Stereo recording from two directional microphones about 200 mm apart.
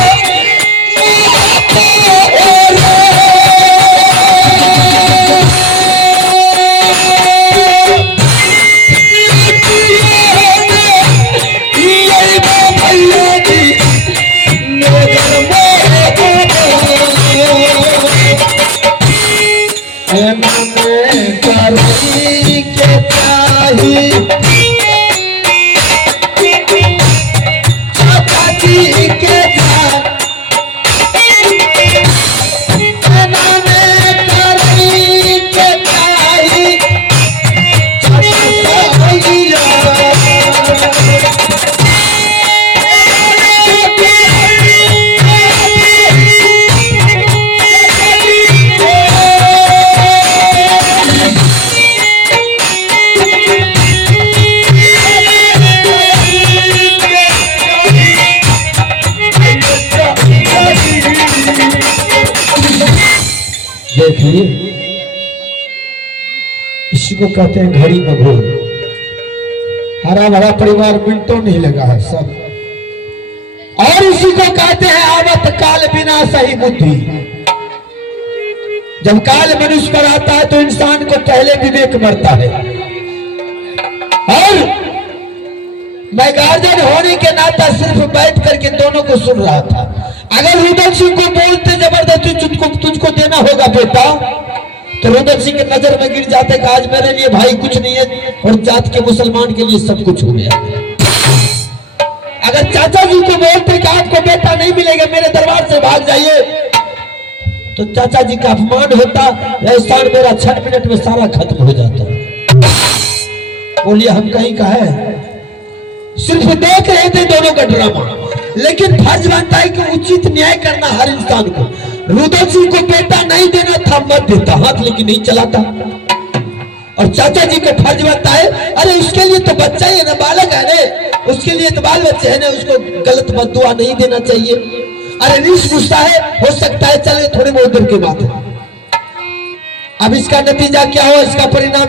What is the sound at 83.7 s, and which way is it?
Tabla, 35° right (ahead or behind).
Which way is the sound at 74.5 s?
35° right (ahead or behind).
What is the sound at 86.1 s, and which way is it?
A man's voice, 35° right (ahead or behind).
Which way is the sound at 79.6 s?
40° right (ahead or behind).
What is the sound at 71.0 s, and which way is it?
A man's voice, 35° right (ahead or behind).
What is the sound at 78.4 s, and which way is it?
Music, 35° right (ahead or behind).